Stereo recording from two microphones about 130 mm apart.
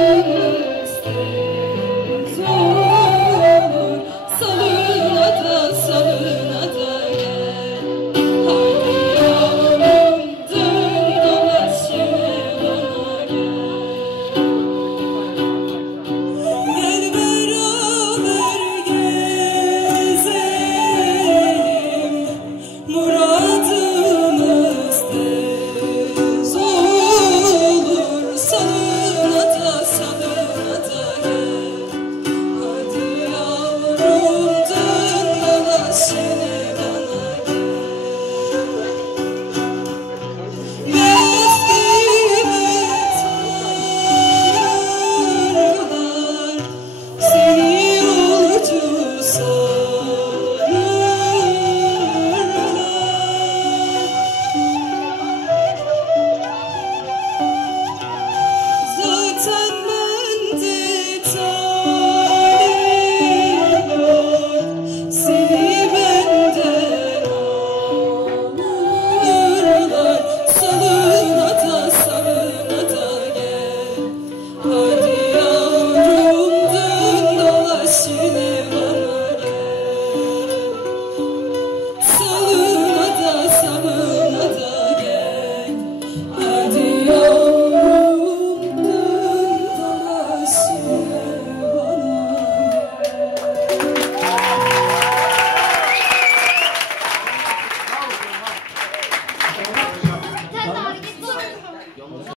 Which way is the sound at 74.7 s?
55° right (ahead or behind).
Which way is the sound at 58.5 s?
65° right (ahead or behind).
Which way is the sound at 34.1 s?
55° right (ahead or behind).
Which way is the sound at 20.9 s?
60° right (ahead or behind).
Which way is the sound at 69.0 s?
60° right (ahead or behind).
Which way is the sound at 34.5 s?
60° right (ahead or behind).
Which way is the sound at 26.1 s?
55° right (ahead or behind).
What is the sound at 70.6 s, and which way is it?
Yodeling, 60° right (ahead or behind).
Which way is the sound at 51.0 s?
65° right (ahead or behind).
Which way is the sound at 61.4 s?
65° right (ahead or behind).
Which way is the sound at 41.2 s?
65° right (ahead or behind).